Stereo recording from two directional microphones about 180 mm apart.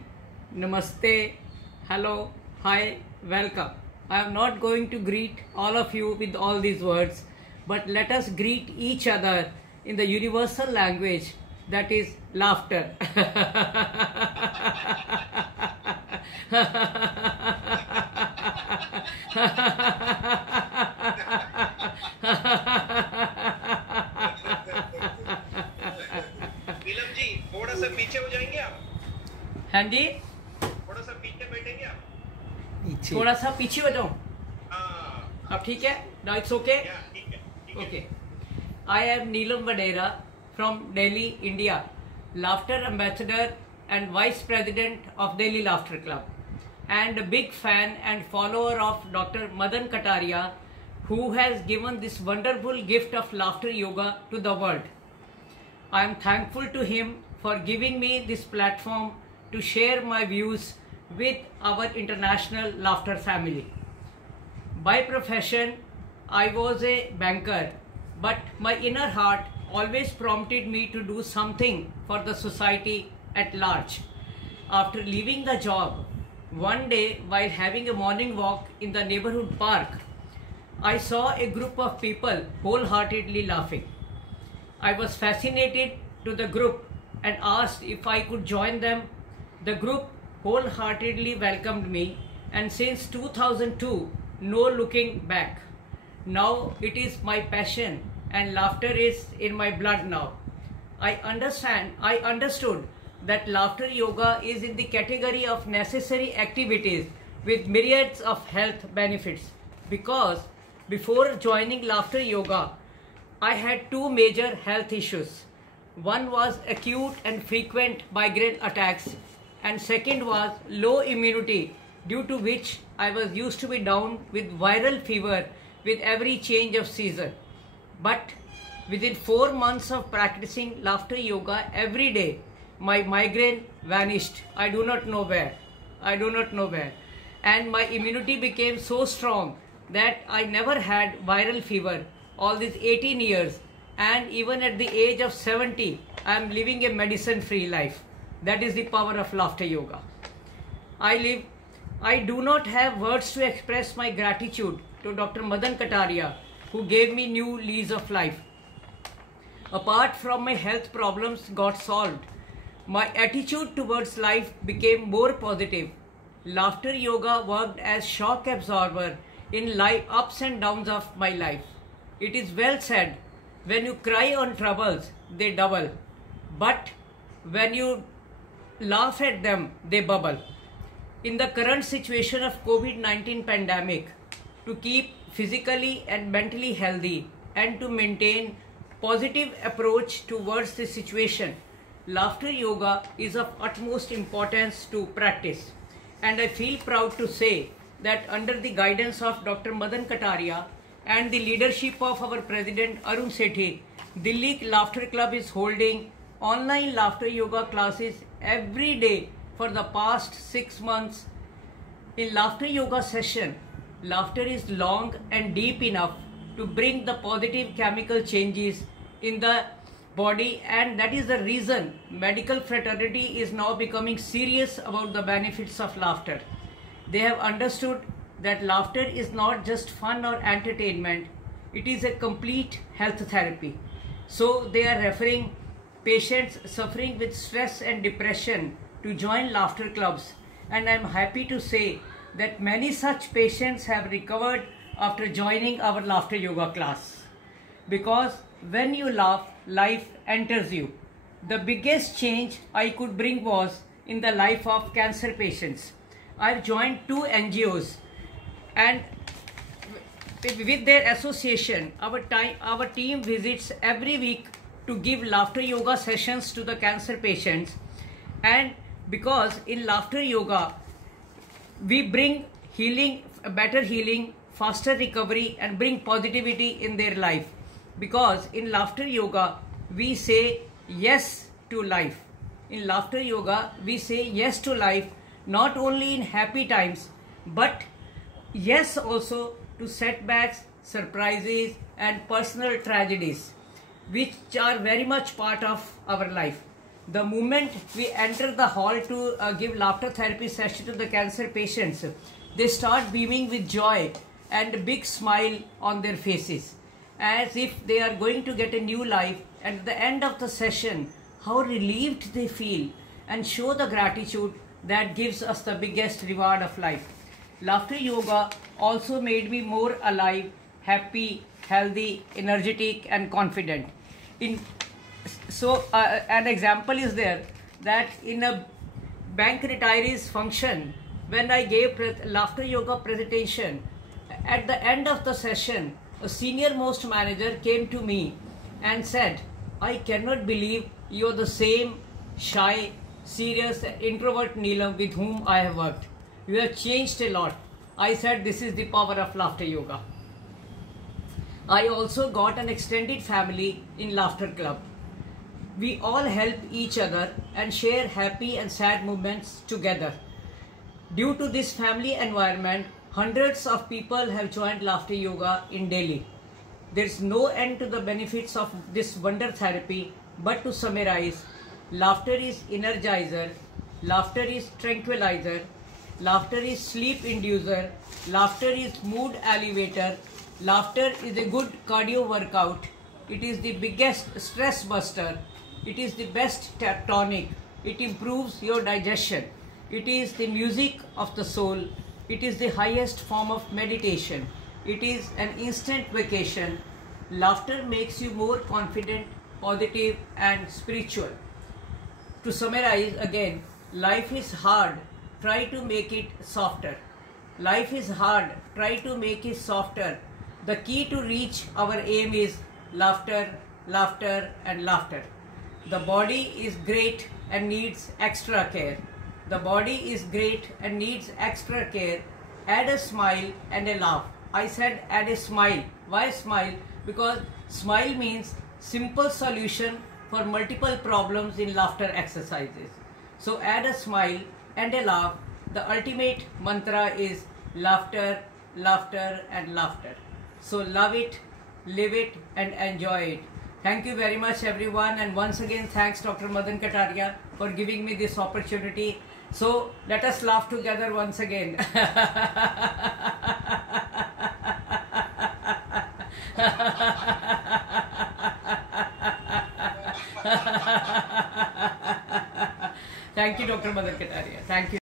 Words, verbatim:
Namaste, hello, hi, welcome. I am not going to greet all of you with all these words, but let us greet each other in the universal language, that is laughter. Neelam ji थोड़ा सा पीछे हो जाएंगे आप? हाँ जी, थोड़ा सा पीछे बैठेंगे आप? पीछे थोड़ा सा पीछे हो जाओ। अब ठीक है? Now it's okay? Okay. I am Neelam Vadera from Delhi, India, Laughter Ambassador and Vice President of Delhi Laughter Club, and a big fan and follower of Doctor Madan Kataria, who has given this wonderful gift of laughter yoga to the world. I am thankful to him for giving me this platform to share my views with our international laughter family. By profession, I was a banker, but my inner heart always prompted me to do something for the society at large. After leaving the job, one day while having a morning walk in the neighborhood park, I saw a group of people wholeheartedly laughing. I was fascinated to the group and asked if I could join them. The group wholeheartedly welcomed me, and since two thousand two, no looking back. Now it is my passion and laughter is in my blood now. I understand, I understood that laughter yoga is in the category of necessary activities with myriads of health benefits, because before joining laughter yoga, I had two major health issues. One was acute and frequent migraine attacks, and second was low immunity, due to which I was used to be down with viral fever with every change of season. But within four months of practicing laughter yoga every day, my migraine vanished. I do not know where. I do not know where. And my immunity became so strong that I never had viral fever all these eighteen years. And even at the age of seventy, I am living a medicine-free life. That is the power of laughter yoga. I live, I do not have words to express my gratitude to Doctor Madan Kataria, who gave me new lease of life. Apart from my health problems got solved, my attitude towards life became more positive. Laughter yoga worked as shock absorber in life ups and downs of my life. It is well said, when you cry on troubles, they double. But when you laugh at them, they bubble. In the current situation of COVID nineteen pandemic, to keep physically and mentally healthy and to maintain positive approach towards the situation, laughter yoga is of utmost importance to practice. And I feel proud to say that under the guidance of Doctor Madan Kataria and the leadership of our President Arun Sethi, Delhi Laughter Club is holding online laughter yoga classes every day for the past six months. In laughter yoga session, laughter is long and deep enough to bring the positive chemical changes in the body, and that is the reason medical fraternity is now becoming serious about the benefits of laughter. They have understood that laughter is not just fun or entertainment, it is a complete health therapy. So they are referring patients suffering with stress and depression to join laughter clubs, and I am happy to say that many such patients have recovered after joining our laughter yoga class. Because when you laugh, life enters you. The biggest change I could bring was in the life of cancer patients. I've joined two N G Os, and with their association, our, time, our team visits every week to give laughter yoga sessions to the cancer patients. And because in laughter yoga, we bring healing, better healing, faster recovery, and bring positivity in their life. Because in laughter yoga, we say yes to life. In laughter yoga, we say yes to life, not only in happy times, but yes also to setbacks, surprises, and personal tragedies, which are very much part of our life. The moment we enter the hall to uh, give laughter therapy session to the cancer patients, they start beaming with joy and a big smile on their faces, as if they are going to get a new life. And at the end of the session, how relieved they feel and show the gratitude that gives us the biggest reward of life. Laughter yoga also made me more alive, happy, healthy, energetic, and confident. In so uh, an example is there that in a bank retirees function, when I gave laughter yoga presentation, at the end of the session, a senior most manager came to me and said, "I cannot believe you're the same shy, serious, introvert Neelam with whom I have worked. You have changed a lot." I said, "This is the power of laughter yoga." I also got an extended family in Laughter Club. We all help each other and share happy and sad moments together. Due to this family environment, hundreds of people have joined laughter yoga in Delhi. There's no end to the benefits of this wonder therapy, but to summarize, laughter is energizer, laughter is tranquilizer, laughter is sleep inducer, laughter is mood elevator, laughter is a good cardio workout, it is the biggest stress buster, it is the best tonic, it improves your digestion, it is the music of the soul, it is the highest form of meditation, it is an instant vacation. Laughter makes you more confident, positive, and spiritual. To summarize again, life is hard, try to make it softer. Life is hard, try to make it softer. The key to reach our aim is laughter, laughter, and laughter. The body is great and needs extra care. The body is great and needs extra care. Add a smile and a laugh. I said add a smile. Why smile? Because smile means simple solution for multiple problems in laughter exercises. So add a smile and a laugh. The ultimate mantra is laughter, laughter, and laughter. So love it, live it, and enjoy it. Thank you very much everyone, and once again thanks Doctor Madan Kataria for giving me this opportunity. So let us laugh together once again. Thank you, Doctor Madan Kataria. Thank you.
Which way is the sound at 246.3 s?
10° left (ahead or behind).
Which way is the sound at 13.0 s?
20° left (ahead or behind).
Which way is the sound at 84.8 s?
25° left (ahead or behind).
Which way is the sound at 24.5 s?
20° left (ahead or behind).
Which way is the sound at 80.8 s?
25° left (ahead or behind).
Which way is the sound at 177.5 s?
25° left (ahead or behind).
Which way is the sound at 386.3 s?
25° left (ahead or behind).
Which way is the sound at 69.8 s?
25° left (ahead or behind).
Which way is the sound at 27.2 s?
Centre (ahead or behind).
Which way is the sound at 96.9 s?
30° left (ahead or behind).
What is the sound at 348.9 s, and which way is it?
A woman's voice, 20° left (ahead or behind).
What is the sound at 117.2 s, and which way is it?
Speech, 25° left (ahead or behind).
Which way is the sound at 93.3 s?
25° left (ahead or behind).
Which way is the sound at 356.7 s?
20° left (ahead or behind).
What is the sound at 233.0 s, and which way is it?
Speech, 25° left (ahead or behind).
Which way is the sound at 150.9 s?
25° left (ahead or behind).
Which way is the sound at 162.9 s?
20° left (ahead or behind).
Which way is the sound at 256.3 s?
20° left (ahead or behind).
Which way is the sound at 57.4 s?
20° left (ahead or behind).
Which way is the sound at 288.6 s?
15° left (ahead or behind).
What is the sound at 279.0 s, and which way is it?
A man's voice, 20° left (ahead or behind).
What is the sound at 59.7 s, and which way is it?
Speech, 20° left (ahead or behind).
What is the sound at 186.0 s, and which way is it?
Speech, 20° left (ahead or behind).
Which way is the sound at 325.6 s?
Centre (ahead or behind).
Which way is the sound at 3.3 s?
20° left (ahead or behind).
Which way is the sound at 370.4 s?
20° left (ahead or behind).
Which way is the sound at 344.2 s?
30° left (ahead or behind).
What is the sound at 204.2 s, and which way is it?
Speech, 25° left (ahead or behind).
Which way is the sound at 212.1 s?
25° left (ahead or behind).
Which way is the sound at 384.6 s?
20° left (ahead or behind).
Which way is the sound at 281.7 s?
20° left (ahead or behind).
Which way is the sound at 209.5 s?
20° left (ahead or behind).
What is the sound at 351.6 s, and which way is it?
A woman's voice, 20° left (ahead or behind).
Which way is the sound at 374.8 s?
20° left (ahead or behind).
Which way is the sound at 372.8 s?
20° left (ahead or behind).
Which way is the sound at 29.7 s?
25° left (ahead or behind).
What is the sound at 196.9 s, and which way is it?
Speech, 25° left (ahead or behind).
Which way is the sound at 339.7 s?
25° left (ahead or behind).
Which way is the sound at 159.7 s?
20° left (ahead or behind).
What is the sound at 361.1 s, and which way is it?
A woman's voice, 20° left (ahead or behind).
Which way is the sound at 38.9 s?
25° left (ahead or behind).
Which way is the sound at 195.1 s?
20° left (ahead or behind).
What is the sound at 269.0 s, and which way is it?
Speech, 20° left (ahead or behind).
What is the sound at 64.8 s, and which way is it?
Speech, 25° left (ahead or behind).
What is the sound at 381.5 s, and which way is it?
Speech, 30° left (ahead or behind).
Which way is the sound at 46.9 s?
25° left (ahead or behind).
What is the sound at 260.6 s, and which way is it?
Speech, 20° left (ahead or behind).